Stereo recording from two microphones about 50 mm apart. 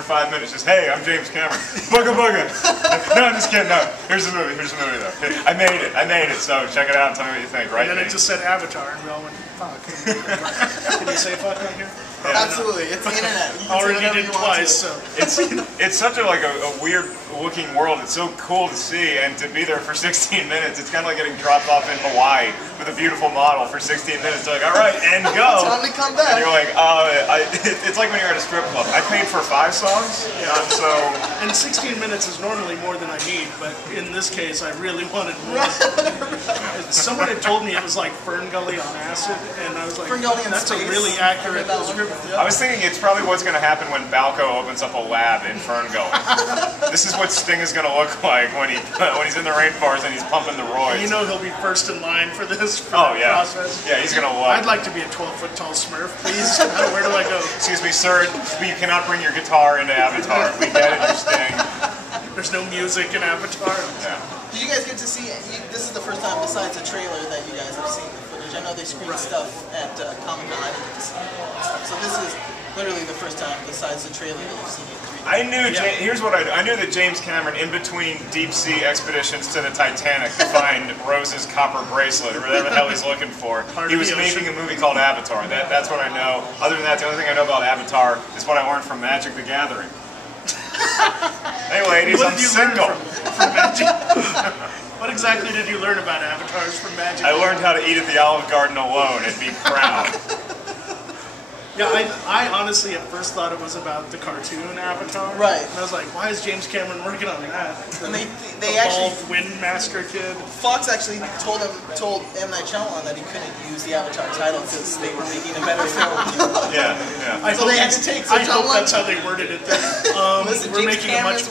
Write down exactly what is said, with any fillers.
Five minutes, just, hey, I'm James Cameron. Booga booga. No, I'm just kidding, no. Here's the movie, here's the movie though. I made it, I made it, so check it out and tell me what you think, right? And then Nate? It just said Avatar, and we all went, fuck. Can you say fuck on here? Yeah, absolutely, it's the internet. You already did it twice, so. It's, it's such a, like, a, a weird looking world. It's so cool to see, and to be there for sixteen minutes, it's kind of like getting dropped off in Hawaii with a beautiful model for sixteen minutes. They're like, all right, and go. Time to come back. And you're like, uh, I, it, it's like when you're at a strip club. I paid for five songs, yeah. um, so. And sixteen minutes is normally more than I need, but in this case, I really wanted more. Someone had told me it was like Fern Gully on acid, and I was like, that's a really accurate description. I was thinking it's probably what's going to happen when Balco opens up a lab in Fern Gully. This is what Sting is going to look like when he when he's in the rainforest and he's pumping the roids. You know he'll be first in line for this for oh, yeah. process. Yeah, he's going to love I'd like to be a twelve foot tall Smurf, please. Where do I go? Excuse me, sir, you cannot bring your guitar into Avatar. We get it, you're Sting. There's no music in Avatar. Yeah. Did you guys get to see, this is the first time besides a trailer that you guys have seen the footage. I know they screened right. stuff at uh, Comic-Con. I didn't get to see stuff. So this is literally the first time besides the trailer that you've seen it in three D. I knew, yeah. James, here's what I knew. I knew that James Cameron, in between deep sea expeditions to the Titanic to find Rose's copper bracelet or whatever the hell he's looking for, Part he was making a movie called Avatar. That, that's what I know. Other than that, the only thing I know about Avatar is what I learned from Magic the Gathering. Hey ladies, what I'm single. From, from Magic? What exactly did you learn about avatars from Magic? I learned how to eat at the Olive Garden alone and be proud. Yeah, I, I honestly at first thought it was about the cartoon Avatar. Right. And I was like, why is James Cameron working on that? The, and they they the actually Wind Master kid. Fox actually told him told M. Night Shyamalan that he couldn't use the Avatar title because they were making a better film. Yeah, yeah. I so they had to take. I hope that's how they worded it. Then. Um, Listen, we're James making Cameron's a much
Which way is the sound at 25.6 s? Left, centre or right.
Centre.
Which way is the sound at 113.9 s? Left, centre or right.
Centre.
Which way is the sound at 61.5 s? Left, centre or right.
Centre.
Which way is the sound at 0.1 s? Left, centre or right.
Centre.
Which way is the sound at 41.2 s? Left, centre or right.
Centre.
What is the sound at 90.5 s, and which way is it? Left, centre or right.
Music, centre.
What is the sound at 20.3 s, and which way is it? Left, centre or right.
A man's voice, centre.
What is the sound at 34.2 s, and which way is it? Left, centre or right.
A man's voice, centre.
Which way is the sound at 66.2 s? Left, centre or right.
Centre.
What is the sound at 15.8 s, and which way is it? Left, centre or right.
Speech, centre.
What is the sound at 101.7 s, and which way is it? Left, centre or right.
A man's voice, centre.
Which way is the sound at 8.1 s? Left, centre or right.
Centre.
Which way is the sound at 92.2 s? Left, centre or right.
Centre.